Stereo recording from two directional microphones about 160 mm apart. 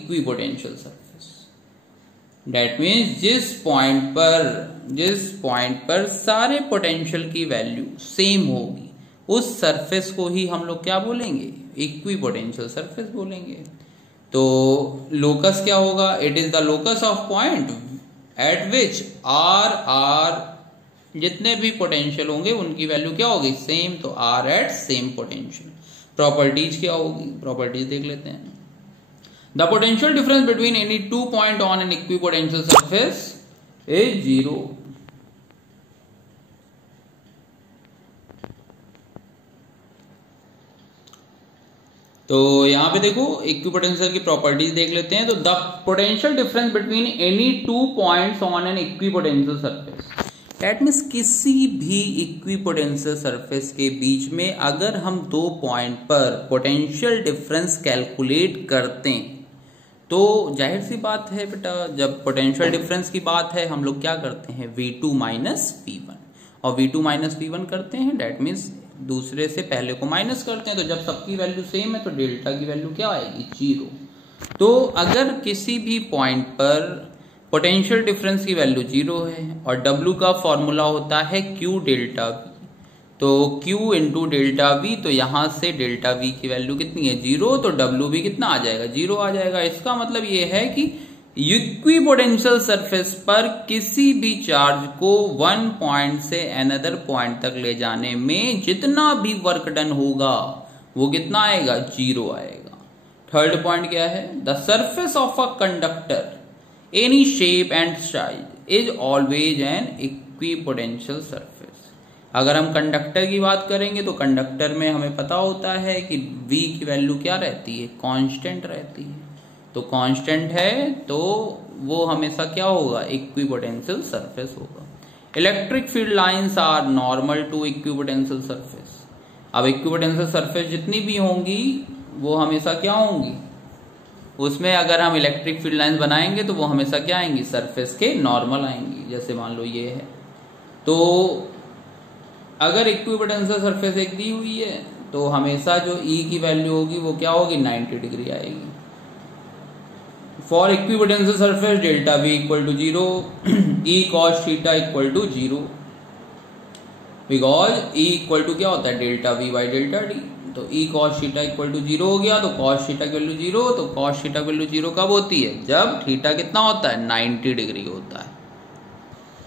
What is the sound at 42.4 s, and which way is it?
A man's voice, 40° left (ahead or behind).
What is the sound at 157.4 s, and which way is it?
A man's voice, 35° left (ahead or behind).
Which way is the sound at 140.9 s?
10° left (ahead or behind).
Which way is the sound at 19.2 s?
30° left (ahead or behind).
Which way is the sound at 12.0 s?
25° left (ahead or behind).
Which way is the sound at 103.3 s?
10° left (ahead or behind).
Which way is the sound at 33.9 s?
20° left (ahead or behind).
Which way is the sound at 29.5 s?
30° left (ahead or behind).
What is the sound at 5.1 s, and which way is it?
A man's voice, 15° left (ahead or behind).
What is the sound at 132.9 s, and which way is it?
A man's voice, 25° left (ahead or behind).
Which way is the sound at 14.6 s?
30° left (ahead or behind).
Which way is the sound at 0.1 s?
35° left (ahead or behind).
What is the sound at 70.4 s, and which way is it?
Speech, 30° left (ahead or behind).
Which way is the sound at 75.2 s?
Centre (ahead or behind).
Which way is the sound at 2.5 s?
40° left (ahead or behind).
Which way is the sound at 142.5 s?
30° left (ahead or behind).